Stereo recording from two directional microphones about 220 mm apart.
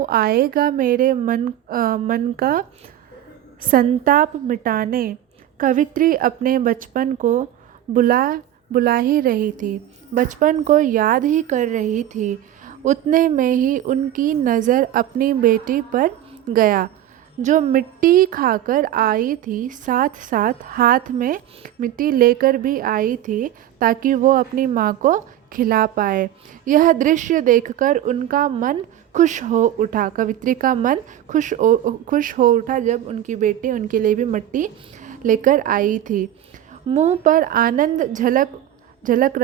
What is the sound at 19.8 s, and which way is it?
Speech, 40° right (ahead or behind).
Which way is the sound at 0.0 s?
45° right (ahead or behind).